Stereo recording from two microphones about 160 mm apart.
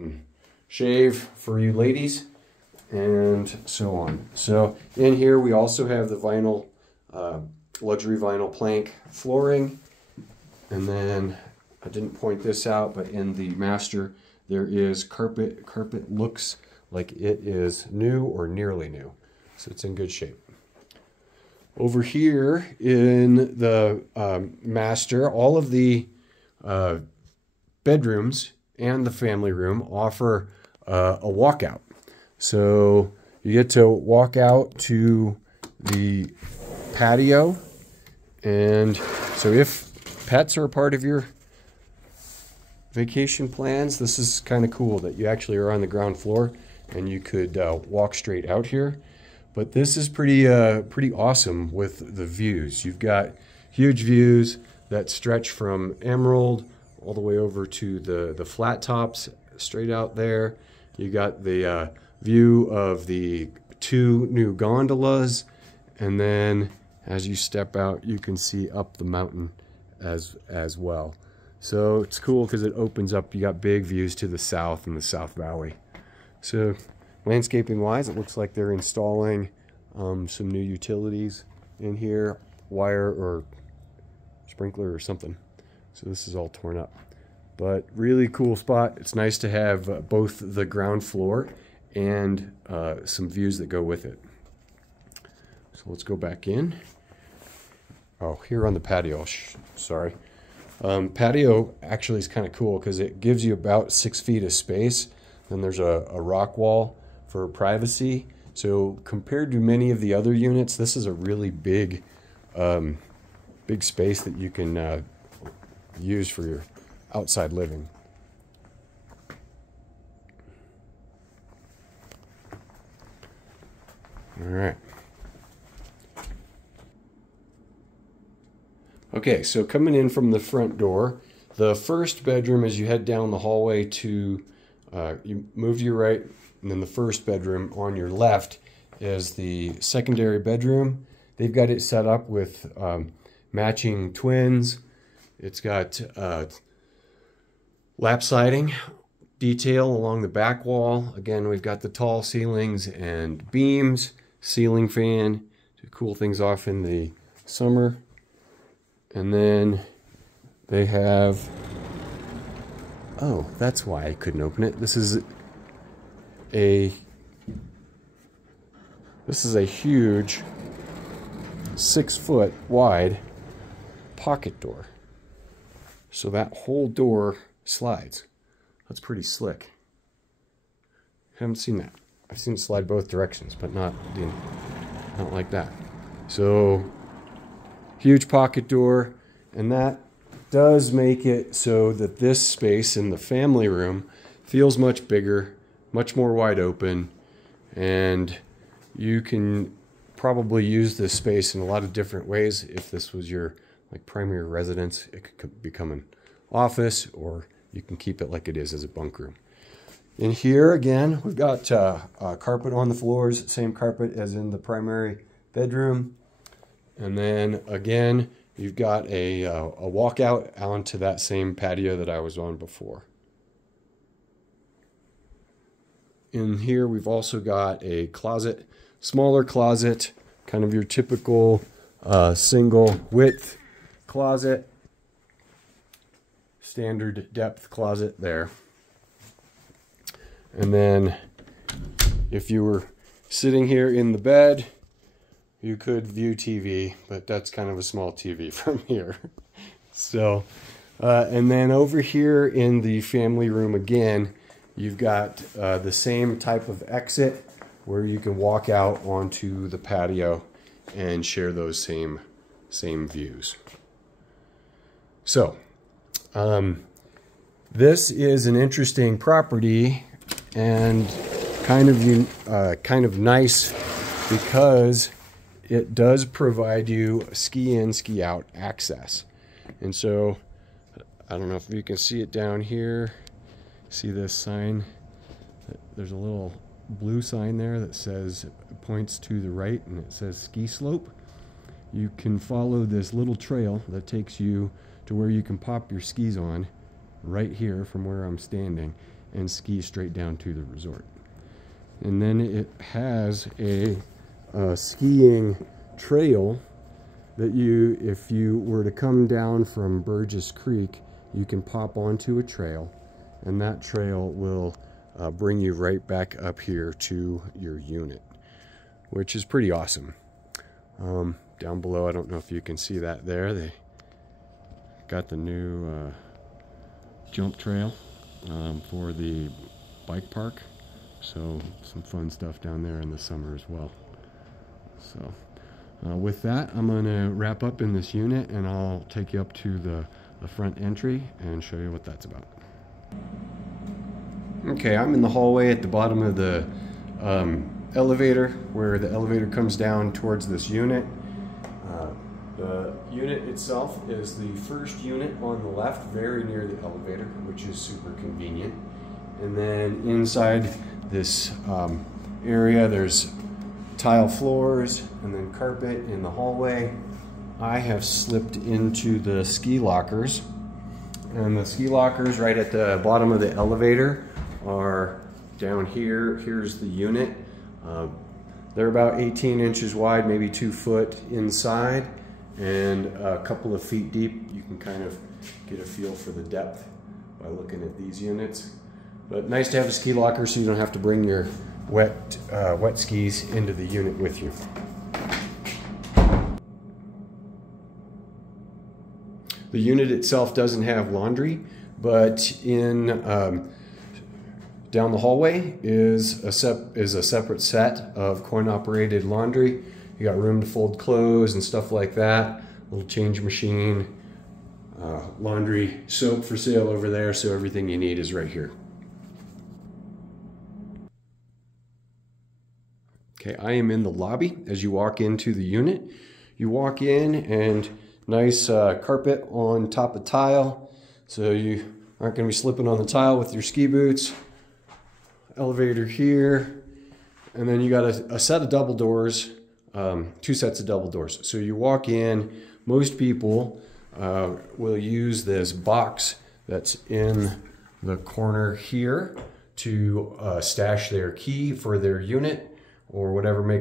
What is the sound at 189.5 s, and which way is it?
Speech, 5° left (ahead or behind).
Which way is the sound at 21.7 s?
Centre (ahead or behind).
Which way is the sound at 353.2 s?
35° left (ahead or behind).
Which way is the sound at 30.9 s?
15° right (ahead or behind).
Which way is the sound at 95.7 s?
10° right (ahead or behind).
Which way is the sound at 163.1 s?
20° right (ahead or behind).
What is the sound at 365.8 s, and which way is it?
A man's voice, 20° left (ahead or behind).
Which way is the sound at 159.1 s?
10° right (ahead or behind).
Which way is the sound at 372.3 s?
15° left (ahead or behind).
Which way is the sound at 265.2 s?
5° right (ahead or behind).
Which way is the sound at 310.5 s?
35° right (ahead or behind).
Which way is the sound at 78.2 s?
10° left (ahead or behind).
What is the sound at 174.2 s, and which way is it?
Speech, 5° right (ahead or behind).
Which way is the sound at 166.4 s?
15° right (ahead or behind).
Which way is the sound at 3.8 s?
10° right (ahead or behind).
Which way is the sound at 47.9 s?
5° right (ahead or behind).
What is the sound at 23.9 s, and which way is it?
Speech, 5° left (ahead or behind).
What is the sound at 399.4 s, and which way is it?
Speech, 5° left (ahead or behind).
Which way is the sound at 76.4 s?
Centre (ahead or behind).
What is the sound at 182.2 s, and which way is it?
Speech, 15° left (ahead or behind).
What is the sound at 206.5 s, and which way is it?
Speech, centre (ahead or behind).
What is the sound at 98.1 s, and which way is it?
Speech, centre (ahead or behind).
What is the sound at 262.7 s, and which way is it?
Speech, 5° right (ahead or behind).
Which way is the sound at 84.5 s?
10° left (ahead or behind).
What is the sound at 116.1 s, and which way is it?
Speech, 5° left (ahead or behind).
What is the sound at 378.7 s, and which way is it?
Speech, 10° right (ahead or behind).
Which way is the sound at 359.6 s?
20° left (ahead or behind).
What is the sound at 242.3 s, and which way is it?
Speech, centre (ahead or behind).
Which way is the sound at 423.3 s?
Centre (ahead or behind).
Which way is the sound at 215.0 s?
10° left (ahead or behind).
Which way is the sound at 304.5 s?
15° right (ahead or behind).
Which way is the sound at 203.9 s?
15° right (ahead or behind).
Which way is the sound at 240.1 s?
5° right (ahead or behind).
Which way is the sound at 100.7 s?
Centre (ahead or behind).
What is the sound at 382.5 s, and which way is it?
Speech, 15° right (ahead or behind).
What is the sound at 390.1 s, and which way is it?
Speech, 30° right (ahead or behind).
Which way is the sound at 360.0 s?
5° left (ahead or behind).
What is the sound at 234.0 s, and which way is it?
Speech, 15° left (ahead or behind).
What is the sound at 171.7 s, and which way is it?
Speech, 25° right (ahead or behind).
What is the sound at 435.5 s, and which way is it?
Speech, 10° left (ahead or behind).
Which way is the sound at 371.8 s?
Centre (ahead or behind).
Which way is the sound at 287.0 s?
5° right (ahead or behind).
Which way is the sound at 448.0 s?
5° right (ahead or behind).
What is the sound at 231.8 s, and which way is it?
Speech, 25° right (ahead or behind).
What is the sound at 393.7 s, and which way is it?
Speech, 15° right (ahead or behind).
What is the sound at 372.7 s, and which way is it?
A man's voice, centre (ahead or behind).